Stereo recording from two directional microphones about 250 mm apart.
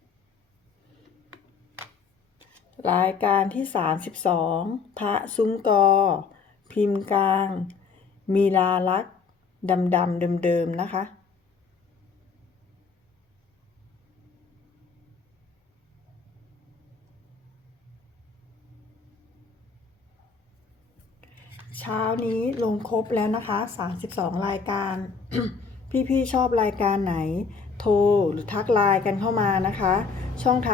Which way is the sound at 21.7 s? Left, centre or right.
Centre.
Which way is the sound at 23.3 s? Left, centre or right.
Right.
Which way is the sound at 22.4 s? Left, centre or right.
Centre.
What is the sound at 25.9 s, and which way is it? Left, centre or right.
A woman's voice, centre.